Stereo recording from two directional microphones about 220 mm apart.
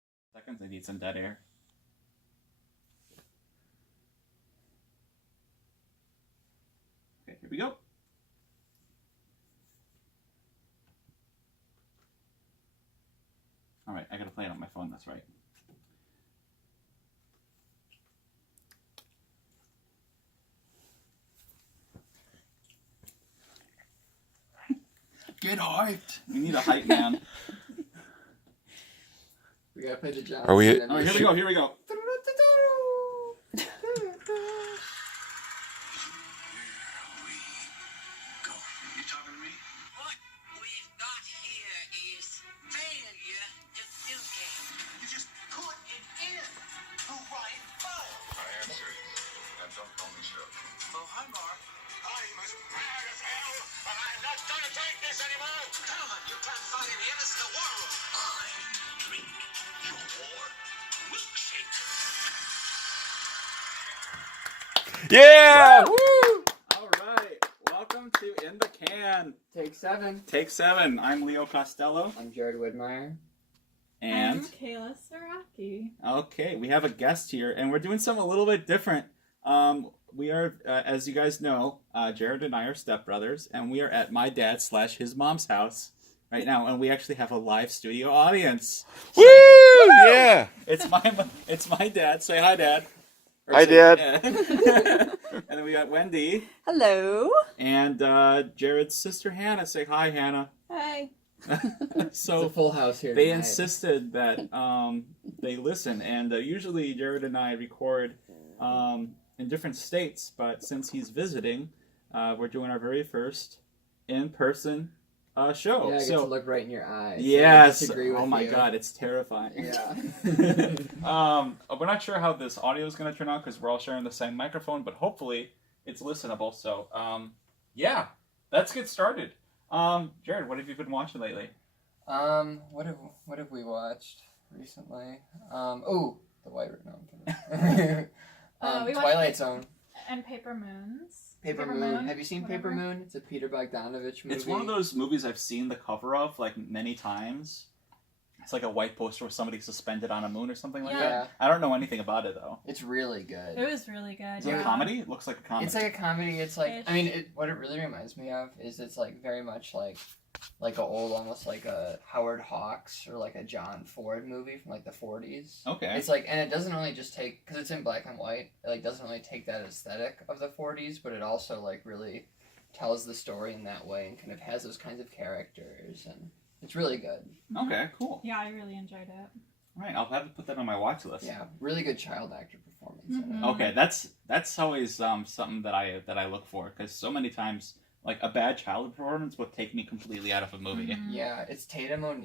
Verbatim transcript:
Seconds, I need some dead air. Okay, here we go. All right, I gotta play it on my phone, that's right. Get hyped! We need a hype man. We gotta play the jazz. Are we? Oh, here we go, here we go. Yeah! Woo! All right. Welcome to In the Can. Take seven. Take seven. I'm Leo Costello. I'm Jared Widmeyer. And I'm Kayla Saraki. Okay, we have a guest here, and we're doing something a little bit different. Um, we are, uh, as you guys know, uh, Jared and I are stepbrothers, and we are at my dad slash his mom's house right now, and we actually have a live studio audience. Woo! Woo! Yeah! It's my it's my dad. Say hi, Dad. Or hi, Dad. Yeah. And then we got Wendy. Hello. And uh, Jared's sister, Hannah. Say hi, Hannah. Hi. So it's a full house here. They tonight. Insisted that um, they listen, and uh, usually Jared and I record um, in different states, but since he's visiting, uh, we're doing our very first in-person uh, show. Yeah, I get so, to look right in your eyes. Yes. Oh my you. God, it's terrifying. Yeah. um, we're not sure how this audio is going to turn out because we're all sharing the same microphone, but hopefully it's listenable. So, um, yeah, let's get started. Um, Jared, what have you been watching lately? Um, what have what have we watched recently? Um, oh, The White Room. No, I'm kidding. um, uh, we Twilight Zone. And Paper Moons. Paper, Paper Moon. Moon. Have you seen Whatever. Paper Moon? It's a Peter Bogdanovich movie. It's one of those movies I've seen the cover of like many times. It's like a white poster where somebody suspended on a moon or something like yeah. that. I don't know anything about it though. It's really good. It was really good. Is yeah. it a comedy? It looks like a comedy. It's like a comedy. It's like Ish. I mean, it, what it really reminds me of is it's like very much like like a old, almost like a Howard Hawks or like a John Ford movie from like the forties. Okay. It's like, and it doesn't really just take because it's in black and white. It like doesn't really take that aesthetic of the forties, but it also like really tells the story in that way and kind of has those kinds of characters and. It's really good. Okay, cool. Yeah, I really enjoyed it. All right, I'll have to put that on my watch list. Yeah, really good child actor performance. Mm-hmm. Okay, that's that's always um, something that I that I look for because so many times like a bad child performance will take me completely out of a movie. Mm-hmm. Yeah, it's Tatum O'Neal.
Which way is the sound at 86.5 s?
40° left (ahead or behind).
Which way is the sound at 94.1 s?
50° left (ahead or behind).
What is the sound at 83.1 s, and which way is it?
Speech, 40° left (ahead or behind).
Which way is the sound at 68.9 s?
45° left (ahead or behind).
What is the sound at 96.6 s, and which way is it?
Speech, 5° left (ahead or behind).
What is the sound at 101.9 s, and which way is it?
Speech, 50° left (ahead or behind).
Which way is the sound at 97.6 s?
50° left (ahead or behind).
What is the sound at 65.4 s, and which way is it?
Speech, 10° right (ahead or behind).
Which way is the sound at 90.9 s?
30° left (ahead or behind).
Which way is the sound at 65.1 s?
5° left (ahead or behind).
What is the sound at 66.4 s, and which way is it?
Finger snapping, 10° right (ahead or behind).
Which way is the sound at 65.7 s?
25° right (ahead or behind).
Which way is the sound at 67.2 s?
10° right (ahead or behind).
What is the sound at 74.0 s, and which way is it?
Speech, 45° left (ahead or behind).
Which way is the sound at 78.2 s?
35° left (ahead or behind).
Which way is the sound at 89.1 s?
Centre (ahead or behind).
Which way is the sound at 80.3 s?
40° left (ahead or behind).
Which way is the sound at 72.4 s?
30° left (ahead or behind).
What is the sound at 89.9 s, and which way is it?
Speech, 10° left (ahead or behind).